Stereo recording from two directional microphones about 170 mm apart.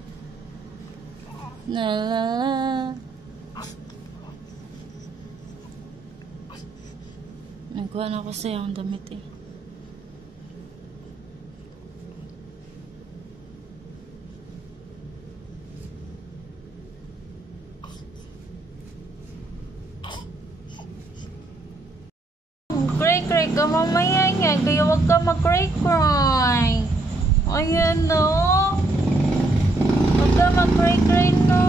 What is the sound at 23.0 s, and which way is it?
Vehicle, 15° left (ahead or behind).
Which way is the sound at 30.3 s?
15° left (ahead or behind).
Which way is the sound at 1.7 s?
30° right (ahead or behind).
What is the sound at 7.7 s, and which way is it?
A woman's voice, 35° right (ahead or behind).